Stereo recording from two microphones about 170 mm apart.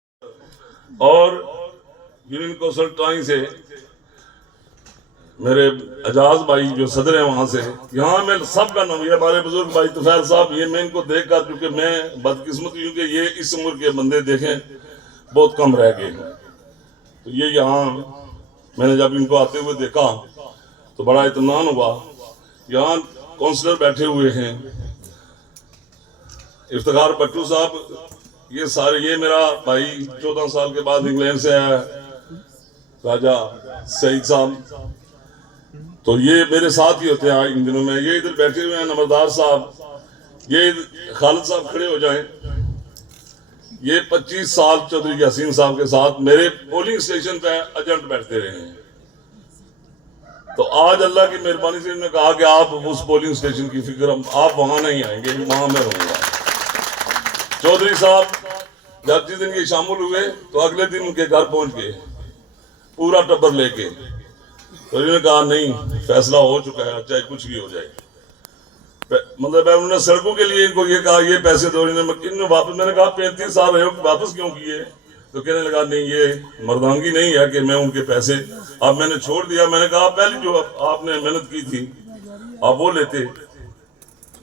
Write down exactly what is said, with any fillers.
और union council try से मेरे एजाज भाई जो सदर हैं वहाँ से, यहाँ मैं सबका नाम, ये हमारे बुजुर्ग भाई तुफैल साहब, ये मैं इनको देख कर, चूँकि मैं बदकिस्मत क्योंकि ये इस उम्र के बंदे देखें बहुत कम रह गए हैं, तो ये यहाँ मैंने जब इनको आते हुए देखा तो बड़ा इत्मीनान हुआ। यहाँ काउंसलर बैठे हुए हैं, इफ्तिखार भट्टू साहब, ये सारे, ये मेरा भाई चौदह साल के बाद इंग्लैंड से आया राजा सईद साहब, तो ये मेरे साथ ही होते हैं इन दिनों में। ये इधर बैठे हुए हैं नंबरदार साहब, ये खालिद साहब खड़े हो जाएं। ये पच्चीस साल चौधरी यासीन साहब के साथ मेरे पोलिंग स्टेशन पे एजेंट बैठते रहे हैं। तो आज अल्लाह की मेहरबानी से इन्होंने कहा कि आप उस पोलिंग स्टेशन की फिक्र, आप वहां नहीं आएंगे, वहां मैं रहूंगा। चौधरी साहब जब जिस दिन ये शामिल हुए तो अगले दिन उनके घर पहुंच गए पूरा टब्बर लेके, तो इन्होंने कहा नहीं, फैसला हो चुका है, चाहे कुछ भी हो जाए। मतलब उन्होंने सड़कों के लिए इनको ये कहा ये पैसे दो, इन्होंने वापस, मैंने कहा पैंतीस साल रहे हो वापस क्यों किए, तो कहने लगा नहीं ये मर्दानगी नहीं है कि मैं उनके पैसे, अब मैंने छोड़ दिया। मैंने कहा पहले जो आपने मेहनत की थी आप वो लेते,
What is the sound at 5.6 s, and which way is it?
A man's voice, 5° right (ahead or behind).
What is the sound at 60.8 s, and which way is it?
A man's voice, 45° right (ahead or behind).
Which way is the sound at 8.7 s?
5° right (ahead or behind).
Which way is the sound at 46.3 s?
45° right (ahead or behind).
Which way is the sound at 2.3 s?
40° right (ahead or behind).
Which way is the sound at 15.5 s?
10° right (ahead or behind).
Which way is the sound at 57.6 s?
10° right (ahead or behind).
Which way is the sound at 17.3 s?
10° right (ahead or behind).